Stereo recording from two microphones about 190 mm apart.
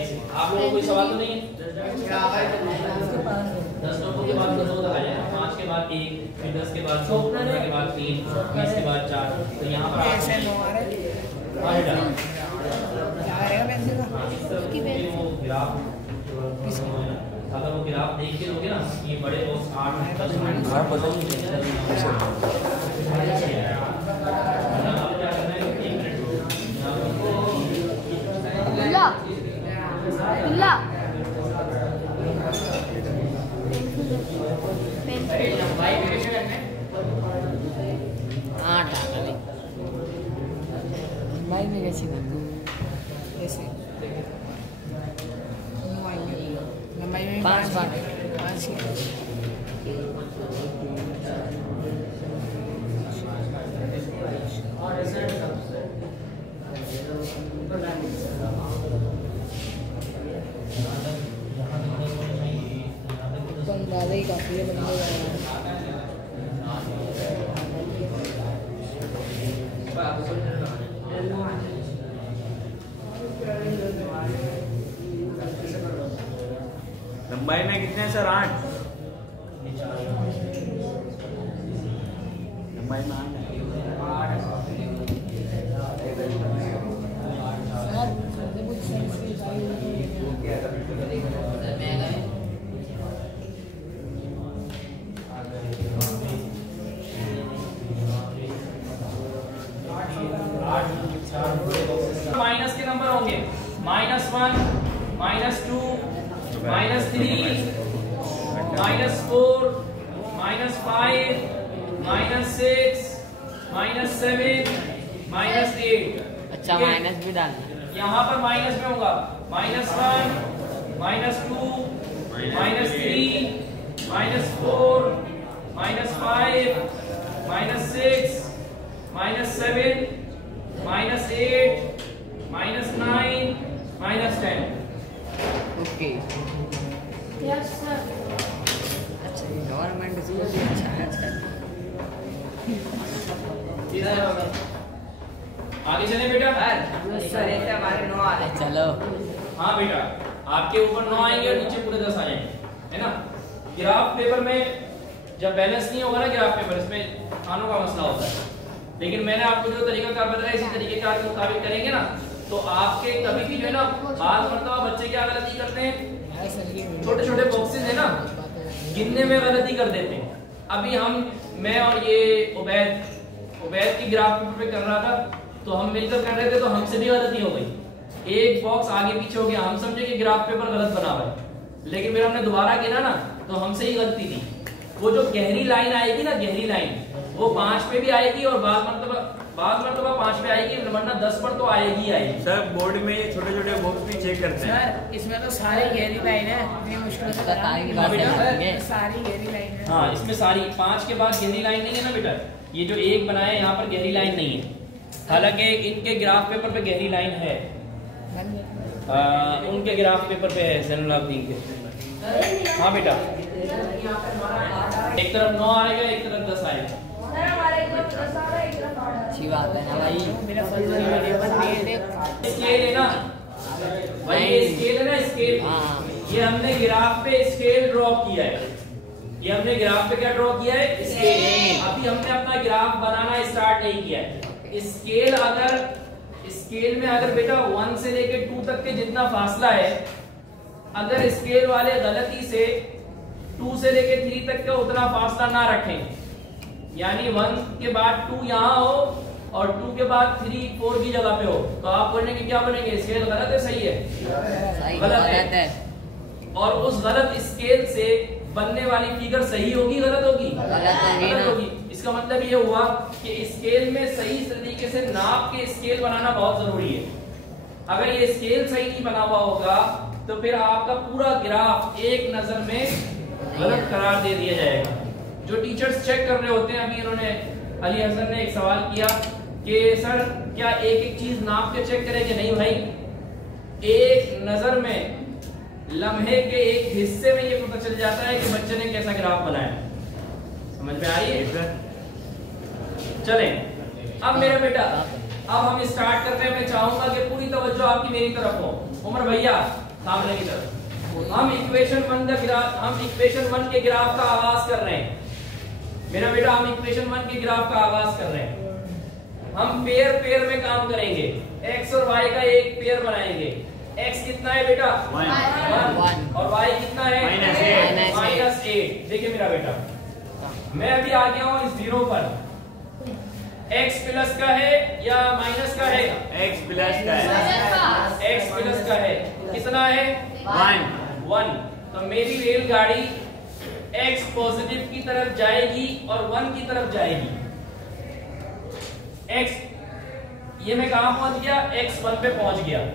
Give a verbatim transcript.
आप लोगों को कोई सवाल तो नहीं है? दस नोटों के बाद दो लगाया है, पाँच के बाद एक, फिर दस के बाद दो, पंद्रह के बाद तीन, बीस के बाद चार, तो यहाँ पर वो ग्राफ अगर वो ग्राफ देख के लोगे ना, ये बड़े बॉक्स आठ दस मिनट आप बताओ क्या करना है, एक मिनट बिल्ला बिल्ला आठ आगले भाई में कैसी बात ऐसे पाँच बार पाँच पंद्रह ही काफी है बनने वाला लंबाई में कितने हैं सर? आठ लंबाई में आठ माइनस के नंबर होंगे, minus one, minus two, minus three, minus four, minus five, minus six, minus seven, minus eight. अच्छा माइनस भी डालना, यहाँ पर माइनस में होगा minus one, minus two, minus three, minus four, minus five, minus six, minus seven, minus eight, minus nine, minus ten. Okay yes sir. अच्छा government school भी अच्छा है आजकल। आगे चले बेटा। सर ऐसे हमारे नौ आ रहे। चलो हाँ बेटा, आपके ऊपर नौ आएंगे और नीचे पूरे दस आ जाएंगे, है ना। ग्राफ पेपर में जब बैलेंस नहीं होगा ना ग्राफ पेपर, इसमें खानों का मसला होता है, लेकिन मैंने आपको जो तरीका कार बताया इसी तरीके कार के मुताबिक करेंगे ना, तो आपके कभी भी जो है ना बात मरतबा बच्चे क्या गलती करते हैं, छोटे छोटे बॉक्सेस है ना, गिनने में गलती कर देते हैं। अभी हम मैं और ये उबैद उबैद की ग्राफ पेपर पे कर रहा था, तो हम मिलकर कर रहे थे, तो हमसे भी गलती हो गई, एक बॉक्स आगे पीछे हो गया, हम समझे कि ग्राफ पेपर गलत बना हुआ है, लेकिन फिर हमने दोबारा गिना ना तो हमसे ही गलती थी। वो जो गहरी लाइन आएगी ना, गहरी लाइन वो पांच पे भी आएगी और बाद मतलब बाद मरतबा पांच पे आएगी, वरना दस पर तो आएगी आएगी। सर बोर्ड में ये छोटे छोटे बॉक्स भी चेक करते हैं सर, इसमें तो सारी गहरी लाइन है, ये मुश्किल से बताएंगे सारी गहरी लाइन है। हाँ इसमें सारी पांच के बाद गहरी लाइन नहीं है ना बेटा, ये जो एक बनाया है यहाँ पर गहरी लाइन नहीं है, हालांकि इनके ग्राफ पेपर पे गहरी लाइन है, आ, उनके ग्राफ पेपर पे है ज़ैनुल आबिदीन के। हाँ बेटा एक तरफ नौ आएगा एक तरफ दस आएगा। अच्छी बात है ना भाई, मेरा स्केल है ना भाई, स्केल है ना स्केल, ये हमने ग्राफ पे स्केल ड्रॉ किया है, ये हमने ग्राफ पे क्या ड्रॉ किया है स्केल। अभी हमने अपना ग्राफ बनाना स्टार्ट नहीं किया है। स्केल अगर स्केल में अगर बेटा वन से लेके टू तक के जितना फासला है, अगर स्केल वाले गलती से टू से लेके थ्री तक का उतना फासला ना रखें, यानी वन के बाद टू यहाँ हो और टू के बाद थ्री फोर की जगह पे हो, तो आप बोलेंगे क्या बनेंगे स्केल गलत है सही है? गलत है। और उस गलत स्केल से बनने वाली फिगर सही होगी गलत होगी? गलत होगी। इसका मतलब ये हुआ कि स्केल में सही तरीके से नाप के स्केल बनाना बहुत जरूरी है। अगर ये स्केल सही नहीं बना हुआ होगा तो फिर आपका पूरा ग्राफ एक नजर में गलत करार दे दिया जाएगा। जो टीचर्स चेक कर रहे होते हैं, अभी इन्होंने अली हसन ने एक सवाल किया कि सर क्या एक एक चीज नाप के चेक करें कि नहीं भाई, एक नजर में लम्हे के एक हिस्से में ये पता चल जाता है कि बच्चे ने कैसा ग्राफ बनाया। समझ में आ रही है? चलें अब मेरा बेटा, अब हम स्टार्ट करते हैं। मैं चाहूंगा कि पूरी तवज्जो आपकी मेरी तरफ हो। उमर भैया सामने की तरफ। हम इक्वेशन वन का ग्राफ हम इक्वेशन वन के ग्राफ का आगाज कर रहे हैं मेरा बेटा, हम इक्वेशन वन के ग्राफ का आगाज कर रहे हैं। हम पेयर पेयर में काम करेंगे, एक्स और वाई का एक पेयर बनाएंगे। एक्स कितना है बेटा? वन और वाई कितना है? Minus eight. देखिए मेरा बेटा, मैं अभी आ गया हूँ इस जीरो पर। एक्स प्लस का है या माइनस का है? एक्स प्लस का है। एक्स प्लस का है, कितना है? One one. तो मेरी रेलगाड़ी एक्स पॉजिटिव की तरफ जाएगी और वन की तरफ जाएगी। एक्स, ये मैं कहां पहुंच गया? एक्स वन पे पहुंच गया।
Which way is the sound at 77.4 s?
15° left (ahead or behind).